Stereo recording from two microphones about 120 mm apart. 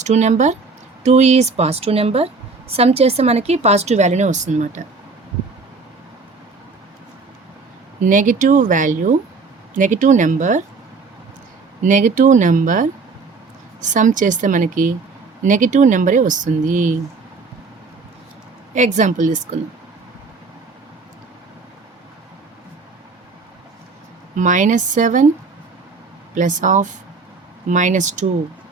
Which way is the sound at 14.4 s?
90° right.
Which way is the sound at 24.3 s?
90° right.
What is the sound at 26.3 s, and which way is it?
Speech, 90° right.